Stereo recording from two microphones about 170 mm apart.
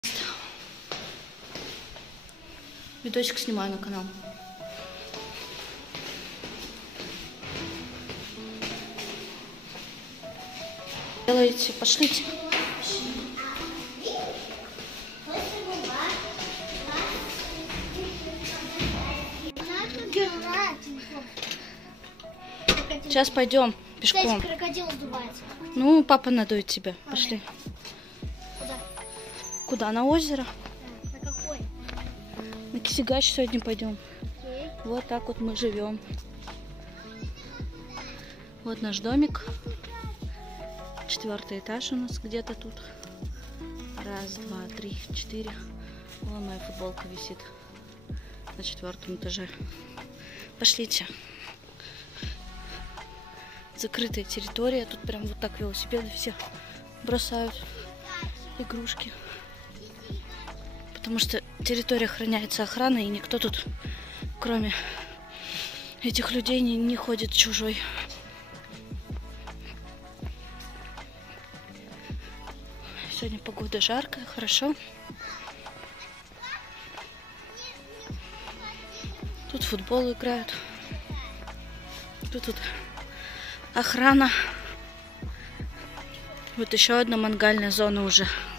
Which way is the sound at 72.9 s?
10° right (ahead or behind).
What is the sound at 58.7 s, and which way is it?
Speech, 15° left (ahead or behind).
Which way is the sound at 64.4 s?
10° right (ahead or behind).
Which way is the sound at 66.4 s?
Centre (ahead or behind).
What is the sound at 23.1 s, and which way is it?
Speech, 5° right (ahead or behind).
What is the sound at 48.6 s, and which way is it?
Speech, 5° left (ahead or behind).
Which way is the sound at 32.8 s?
20° right (ahead or behind).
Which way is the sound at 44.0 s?
5° left (ahead or behind).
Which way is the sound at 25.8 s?
Centre (ahead or behind).